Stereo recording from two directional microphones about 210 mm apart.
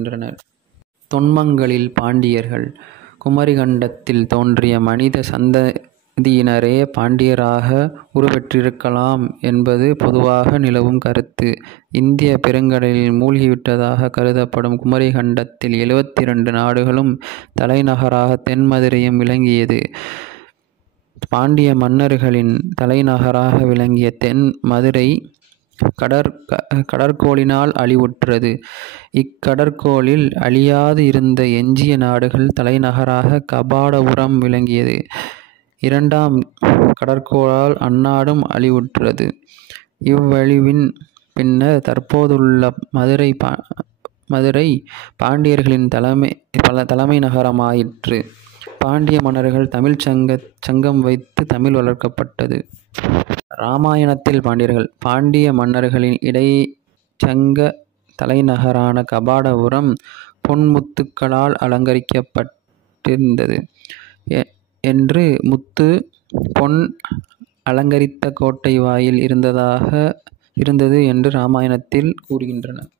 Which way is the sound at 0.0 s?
45° right (ahead or behind).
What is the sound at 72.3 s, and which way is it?
Speech, 35° right (ahead or behind).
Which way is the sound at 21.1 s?
50° right (ahead or behind).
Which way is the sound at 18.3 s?
50° right (ahead or behind).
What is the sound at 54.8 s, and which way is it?
Speech, 50° right (ahead or behind).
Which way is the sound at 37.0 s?
50° right (ahead or behind).